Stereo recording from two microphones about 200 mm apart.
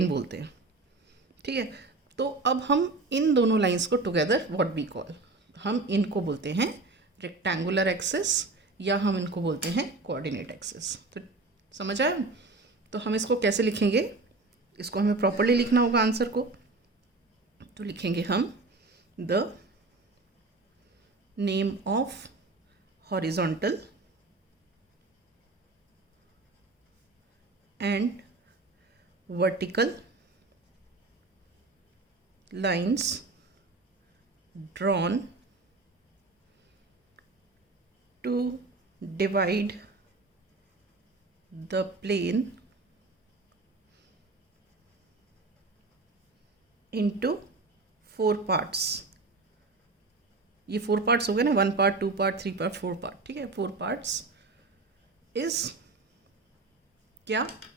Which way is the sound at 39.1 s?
50° right (ahead or behind).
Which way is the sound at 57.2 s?
60° right (ahead or behind).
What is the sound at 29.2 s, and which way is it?
Speech, 55° right (ahead or behind).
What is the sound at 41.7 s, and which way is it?
Speech, 55° right (ahead or behind).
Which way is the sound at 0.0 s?
55° right (ahead or behind).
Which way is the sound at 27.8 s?
55° right (ahead or behind).